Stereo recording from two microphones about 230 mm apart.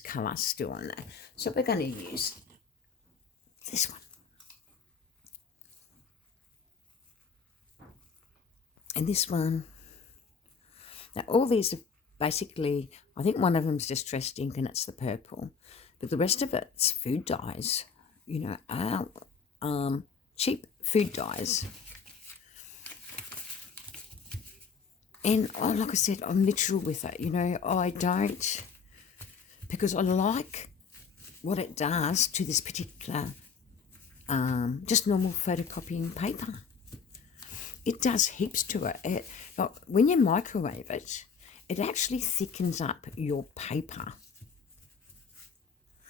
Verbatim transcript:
colour still on there. So we're going to use this one. And this one. Now all these are basically, I think one of them's distressed ink and it's the purple. But the rest of it's food dyes. You know, our um, cheap food dyes. And oh, like I said, I'm literal with it. You know, I don't, because I like what it does to this particular, um, just normal photocopying paper. It does heaps to it. it like when you microwave it, it actually thickens up your paper.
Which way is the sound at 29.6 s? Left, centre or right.
Left.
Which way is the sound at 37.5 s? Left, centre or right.
Left.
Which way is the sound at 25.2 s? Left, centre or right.
Left.